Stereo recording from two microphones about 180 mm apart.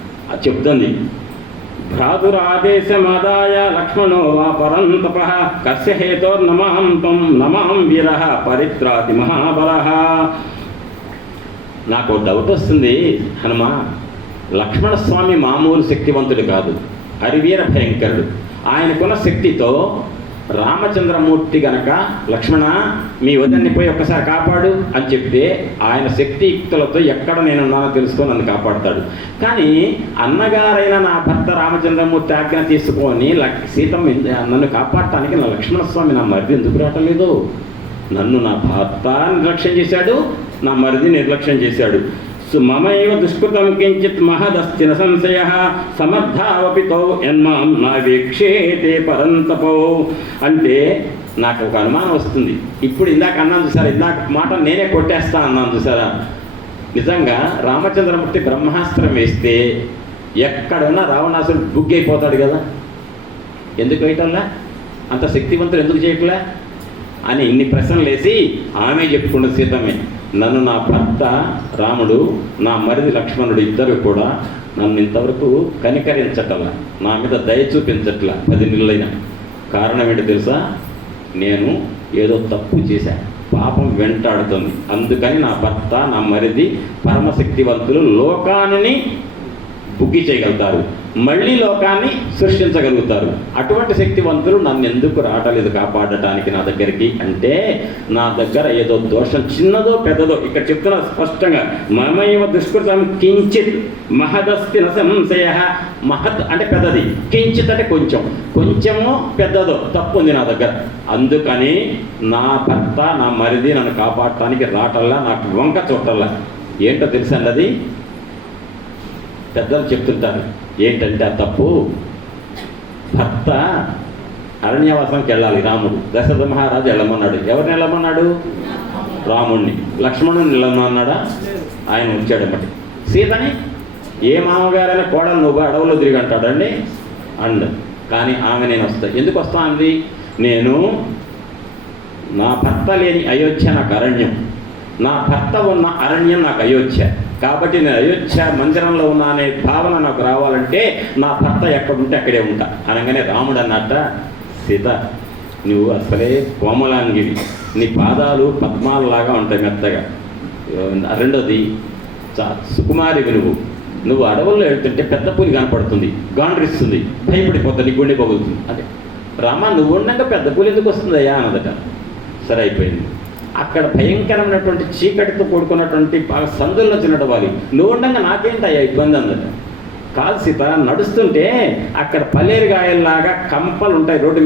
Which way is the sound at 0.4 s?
55° left (ahead or behind).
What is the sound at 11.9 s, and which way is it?
Speech, 55° left (ahead or behind).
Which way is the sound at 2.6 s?
55° left (ahead or behind).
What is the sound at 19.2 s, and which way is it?
A man's voice, 55° left (ahead or behind).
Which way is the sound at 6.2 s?
55° left (ahead or behind).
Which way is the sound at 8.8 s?
55° left (ahead or behind).